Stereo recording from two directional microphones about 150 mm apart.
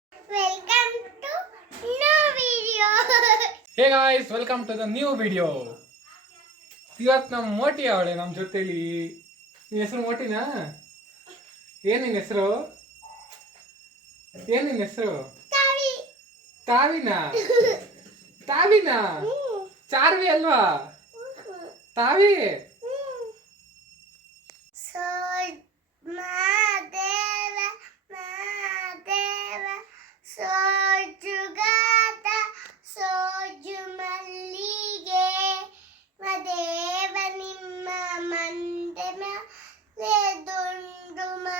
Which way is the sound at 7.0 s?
Centre (ahead or behind).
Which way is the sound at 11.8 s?
35° right (ahead or behind).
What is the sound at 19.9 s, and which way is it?
Speech, 20° right (ahead or behind).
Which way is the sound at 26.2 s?
10° right (ahead or behind).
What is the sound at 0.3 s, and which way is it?
Child singing, 10° right (ahead or behind).